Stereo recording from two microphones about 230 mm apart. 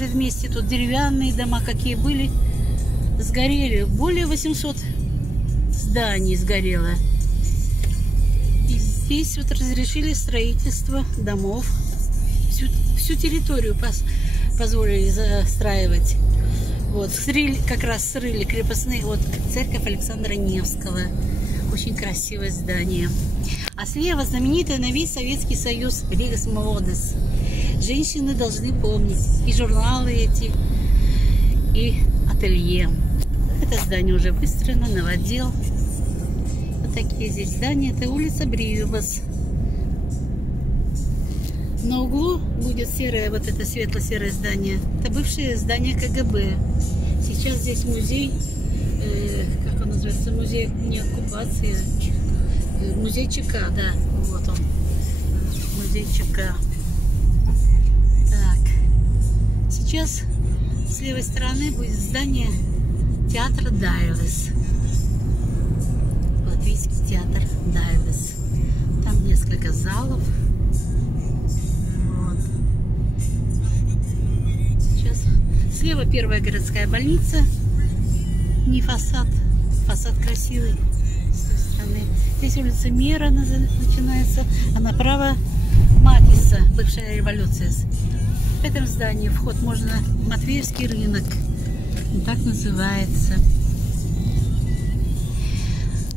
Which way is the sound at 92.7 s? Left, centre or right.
Centre.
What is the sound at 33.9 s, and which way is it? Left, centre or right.
Speech, centre.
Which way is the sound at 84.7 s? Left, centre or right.
Left.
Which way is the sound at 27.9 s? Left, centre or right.
Centre.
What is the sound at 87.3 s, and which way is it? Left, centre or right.
Speech, centre.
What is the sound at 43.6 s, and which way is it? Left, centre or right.
Speech, centre.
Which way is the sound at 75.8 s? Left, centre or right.
Centre.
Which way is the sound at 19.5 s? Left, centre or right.
Centre.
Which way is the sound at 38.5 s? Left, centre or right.
Centre.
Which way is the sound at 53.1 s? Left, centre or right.
Centre.